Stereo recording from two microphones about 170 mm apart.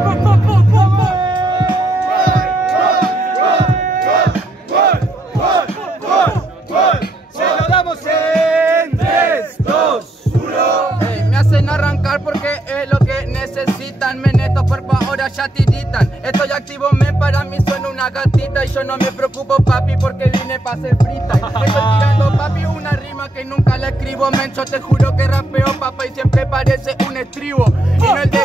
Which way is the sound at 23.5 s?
5° left (ahead or behind).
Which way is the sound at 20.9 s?
25° left (ahead or behind).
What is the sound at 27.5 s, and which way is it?
Music, 10° right (ahead or behind).